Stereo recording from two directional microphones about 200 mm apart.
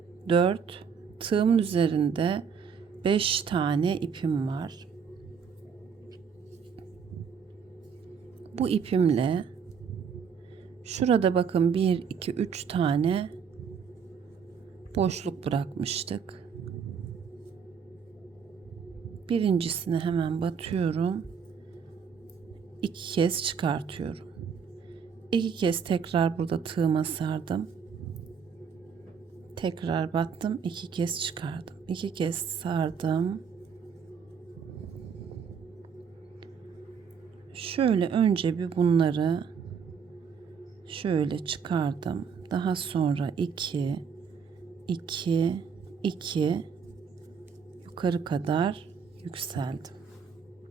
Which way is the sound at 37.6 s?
30° right (ahead or behind).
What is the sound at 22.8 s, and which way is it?
Speech, 25° right (ahead or behind).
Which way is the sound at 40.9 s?
25° right (ahead or behind).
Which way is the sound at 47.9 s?
25° right (ahead or behind).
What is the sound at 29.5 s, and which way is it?
Speech, 25° right (ahead or behind).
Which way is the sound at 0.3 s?
25° right (ahead or behind).